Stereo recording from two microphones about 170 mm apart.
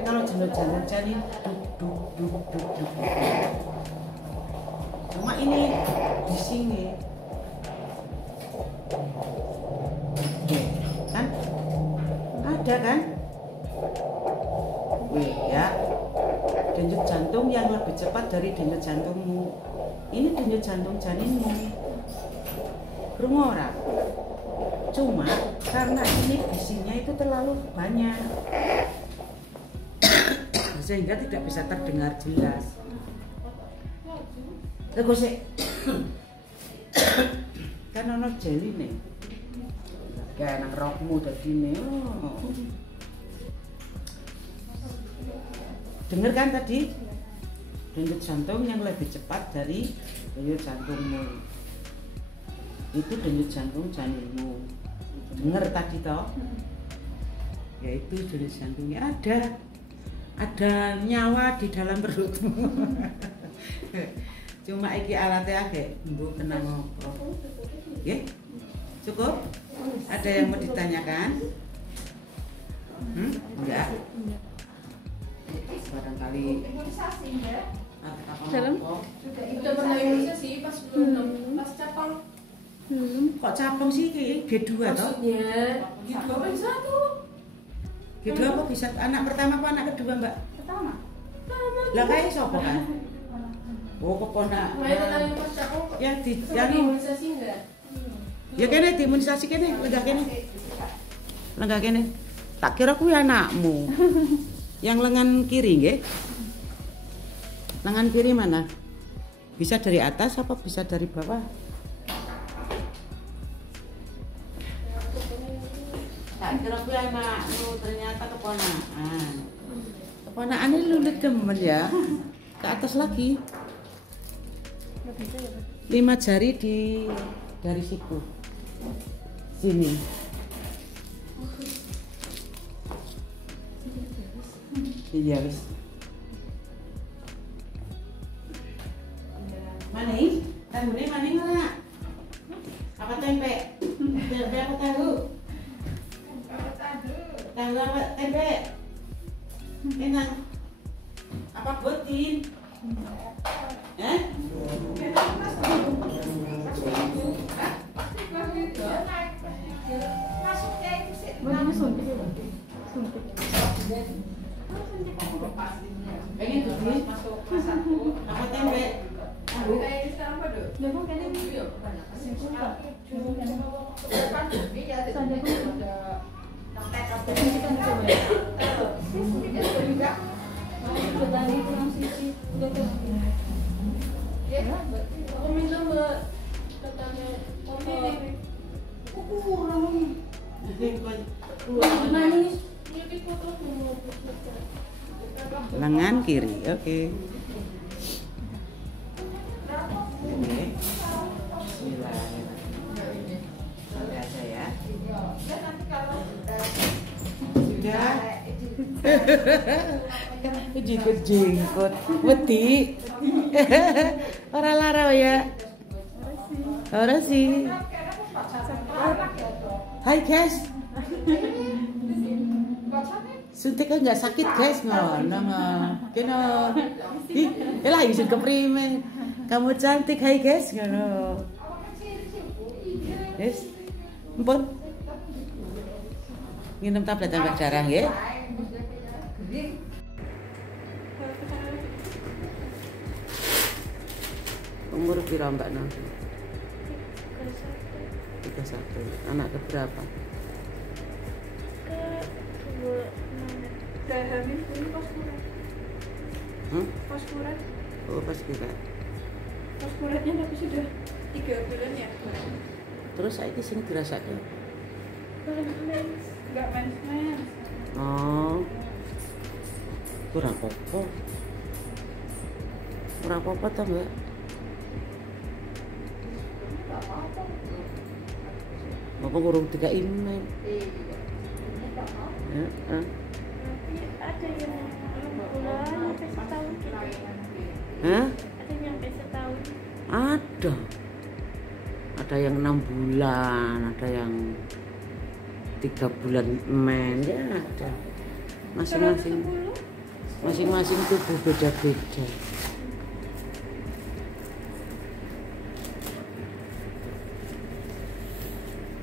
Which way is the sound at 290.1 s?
10° right (ahead or behind).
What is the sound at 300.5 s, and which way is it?
Speech, 25° left (ahead or behind).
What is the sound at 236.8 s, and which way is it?
Speech, centre (ahead or behind).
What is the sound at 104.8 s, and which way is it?
A woman's voice, 30° left (ahead or behind).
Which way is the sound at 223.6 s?
20° left (ahead or behind).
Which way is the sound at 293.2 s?
5° right (ahead or behind).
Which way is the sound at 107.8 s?
20° left (ahead or behind).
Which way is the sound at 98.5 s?
70° left (ahead or behind).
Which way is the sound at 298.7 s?
15° left (ahead or behind).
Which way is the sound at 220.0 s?
25° left (ahead or behind).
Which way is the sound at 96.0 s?
65° left (ahead or behind).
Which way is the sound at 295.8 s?
5° left (ahead or behind).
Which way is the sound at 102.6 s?
5° right (ahead or behind).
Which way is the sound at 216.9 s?
5° left (ahead or behind).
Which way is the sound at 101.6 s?
5° left (ahead or behind).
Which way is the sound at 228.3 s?
25° right (ahead or behind).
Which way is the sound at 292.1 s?
Centre (ahead or behind).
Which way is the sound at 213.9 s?
5° left (ahead or behind).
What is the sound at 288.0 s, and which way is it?
Speech, 10° right (ahead or behind).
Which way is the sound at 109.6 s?
45° left (ahead or behind).